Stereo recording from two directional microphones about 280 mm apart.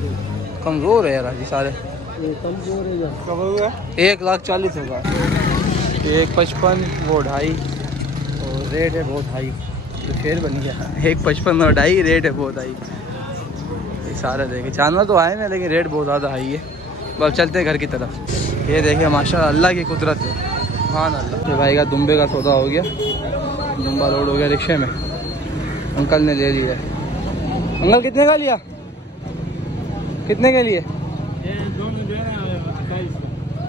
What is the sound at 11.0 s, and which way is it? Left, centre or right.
Speech, centre.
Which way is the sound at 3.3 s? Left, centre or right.
Right.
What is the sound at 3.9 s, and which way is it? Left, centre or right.
Speech, centre.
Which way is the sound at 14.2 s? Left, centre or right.
Centre.